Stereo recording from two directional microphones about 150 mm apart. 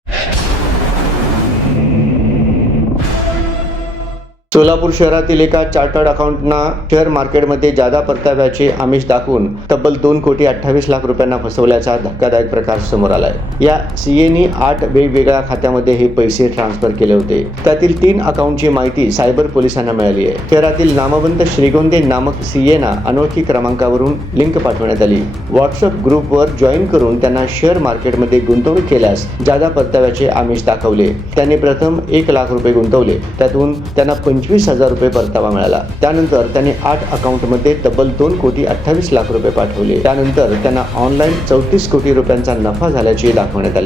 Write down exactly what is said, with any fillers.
सोलापूर शहरातील एका chartered अकाउंटंटना share मार्केटमध्ये जादा परताव्याचे आमिष दाखवून तब्बल दोन कोटी अठ्ठावीस लाख रुपयांना फसवल्याचा धक्कादायक प्रकार समोर आलाय। या सीएनी आठ वेगवेगळ्या खात्यामध्ये हे पैसे ट्रान्सफर केले होते। त्यातील तीन अकाउंटची माहिती सायबर पोलिसांना मिळाली आहे। शहरातील नामवंत श्रीगोंदे नामक सीएना अनोळखी क्रमांकावरून लिंक पाठवण्यात आली। व्हॉट्सअप ग्रुपवर जॉईन करून त्यांना शेअर मार्केटमध्ये गुंतवणूक केल्यास जादा परताव्याचे आमिष दाखवले। त्यांनी प्रथम एक लाख रुपये गुंतवले, त्यातून त्यांना पंचवीस हजार रुपये परतावा मिळाला। त्यानंतर त्यांनी आठ अकाउंटमध्ये तब्बल दोन कोटी अठ्ठावीस लाख रुपये पाठवले। त्यानंतर त्यांना ऑनलाईन चौतीस कोटी रुपयांचा नफा झाल्याचे दाखवण्यात आले।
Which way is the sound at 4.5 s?
20° right (ahead or behind).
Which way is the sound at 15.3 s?
15° right (ahead or behind).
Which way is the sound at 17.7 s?
20° right (ahead or behind).